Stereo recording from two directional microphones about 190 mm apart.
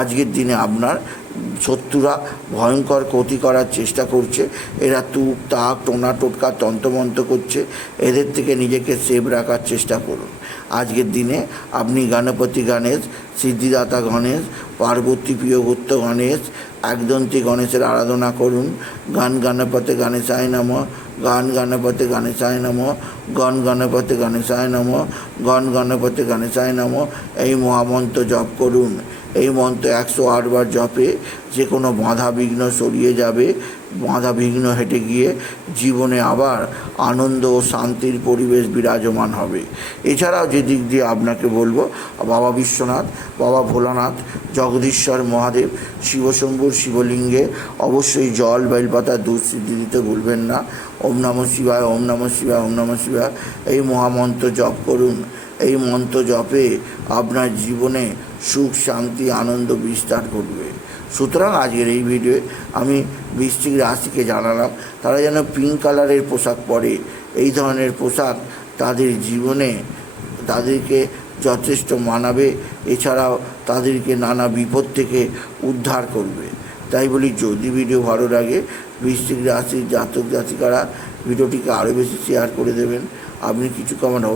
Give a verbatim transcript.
আজকের দিনে আপনার শত্রুরা ভয়ঙ্কর ক্ষতি করার চেষ্টা করছে। এরা তুক তাক টোনা টোটকা তন্ত্রমন্ত্র করছে, এদের থেকে নিজেকে সেভ রাখার চেষ্টা করুন। আজকের দিনে আপনি গণপতি গণেশ, সিদ্ধিদাতা গণেশ, পার্বতী প্রিয়ভূত গণেশ, একদন্তী গণেশের আরাধনা করুন। গান গণপতি গণেশায় নমঃ, গান গণপতি গণেশায় নমঃ, গণ গণপতি গণেশায় নমঃ, গণ গণপতি গণেশায় নমঃ এই মহামন্ত্র জপ করুন। এই মন্ত্র একশো আটবার জপে যে কোনো বাধা বিঘ্ন সরিয়ে যাবে, বাধা বিঘ্ন হেঁটে গিয়ে জীবনে আবার আনন্দ ও শান্তির পরিবেশ বিরাজমান হবে। এছাড়াও যে দিক দিয়ে আপনাকে বলবো, বাবা বিশ্বনাথ, বাবা ভোলানাথ, জগদীশ্বর মহাদেব, শিবশম্ভুর শিবলিঙ্গে অবশ্যই জল বেলপাতা দুধ সিদ্ধি দিতে ভুলবেন না। ওম নমঃ শিবায়, ওম নমঃ শিবায়, ওম নমঃ শিবায় এই মহামন্ত্র জপ করুন। এই মন্ত্র জপে আপনার জীবনে সুখ শান্তি আনন্দ বিস্তার ঘটবে। সুতরাং আজকের এই ভিডিওয়ে আমি বৃশ্চিক রাশিকে জানালাম তারা যেন পিঙ্ক কালারের পোশাক পরে। এই ধরনের পোশাক তাদের জীবনে তাদেরকে যথেষ্ট মানাবে, এছাড়াও তাদেরকে নানা বিপদ থেকে উদ্ধার করবে। তাই বলি, যদি ভিডিও ভালো লাগে বৃশ্চিক রাশির জাতক জাতিকারা ভিডিওটিকে আরও বেশি শেয়ার করে দেবেন। আপনি কিছু কমেন্ট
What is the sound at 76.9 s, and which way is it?
Speech, 5° right (ahead or behind).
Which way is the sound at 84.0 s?
Centre (ahead or behind).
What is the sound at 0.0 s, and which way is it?
A man's voice, 5° right (ahead or behind).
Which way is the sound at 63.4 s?
10° right (ahead or behind).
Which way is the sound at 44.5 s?
5° right (ahead or behind).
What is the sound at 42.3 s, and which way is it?
A man's voice, 10° right (ahead or behind).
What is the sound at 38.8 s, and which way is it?
A man's voice, 5° left (ahead or behind).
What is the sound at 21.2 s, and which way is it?
A man's voice, 5° left (ahead or behind).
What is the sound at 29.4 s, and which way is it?
A man's voice, 5° left (ahead or behind).